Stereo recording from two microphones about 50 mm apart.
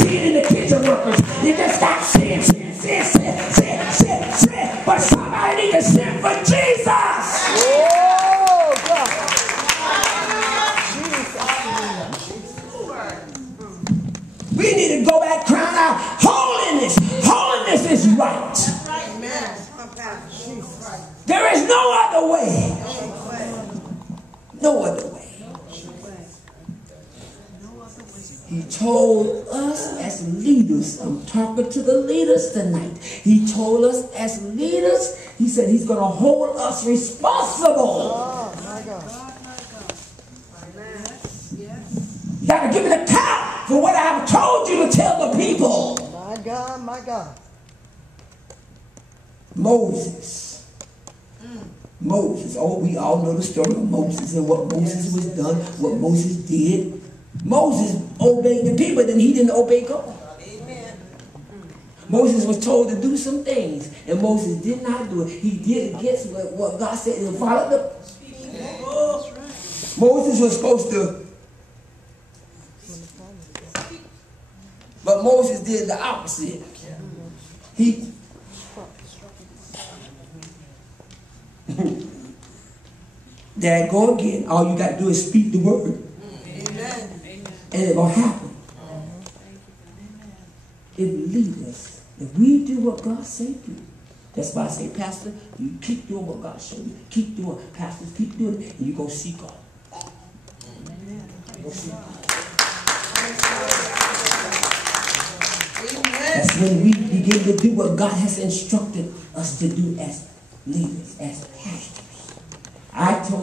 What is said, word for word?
beating the kitchen workers. You just stop sin, sin, sin, sin, sin, sin, sin. But somebody need to sin for Jesus. Oh, God. Jesus. We need to go back crying out, holiness, holiness is right. There is no other way. No other way. He told us as leaders, I'm talking to the leaders tonight. He told us as leaders, he said he's going to hold us responsible. Oh, my God. You got to give an account for what I've told you to tell the people. My God, my God. Moses. Mm. Moses. Oh, we all know the story of Moses and what Moses yes, was yes, done, yes, what yes. Moses did. Moses obeyed the people, then he didn't obey God. Amen. Moses was told to do some things, and Moses did not do it. He did against what, what God said and followed the people. Moses was supposed to, but Moses did the opposite. He there go again. All you got to do is speak the word. Amen. And it will happen. If leaders, if we do what God said do, that's why I say, Pastor, you keep doing what God showed you. Keep doing it. Pastor, keep doing it, and you're going to see God. You're going to see God. That's when we begin to do what God has instructed us to do as leaders, as pastors. I told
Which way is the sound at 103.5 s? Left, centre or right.
Centre.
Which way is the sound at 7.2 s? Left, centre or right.
Centre.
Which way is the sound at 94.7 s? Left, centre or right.
Centre.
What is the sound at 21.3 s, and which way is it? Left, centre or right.
Bellow, centre.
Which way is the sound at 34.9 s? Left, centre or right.
Centre.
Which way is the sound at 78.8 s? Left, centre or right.
Centre.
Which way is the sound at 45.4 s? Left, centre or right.
Centre.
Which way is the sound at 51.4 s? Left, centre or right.
Centre.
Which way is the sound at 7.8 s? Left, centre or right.
Centre.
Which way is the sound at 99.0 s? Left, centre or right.
Centre.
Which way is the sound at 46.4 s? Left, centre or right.
Right.